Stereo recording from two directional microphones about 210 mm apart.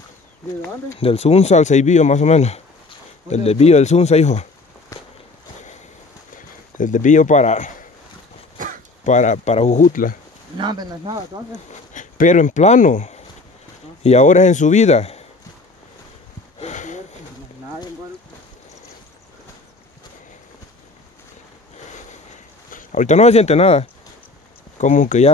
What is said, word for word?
¿De dónde? Del Sunza al Seibillo más o menos. Del desvío del Sunza, hijo. Del desvío para para para Jujutla. No, no es nada, entonces. Pero en plano. Y ahora es en subida. Es cierto, no es nada igual. Ahorita no se siente nada. Como que ya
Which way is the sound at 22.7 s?
40° left (ahead or behind).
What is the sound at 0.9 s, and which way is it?
Speech, 30° left (ahead or behind).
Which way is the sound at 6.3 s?
40° left (ahead or behind).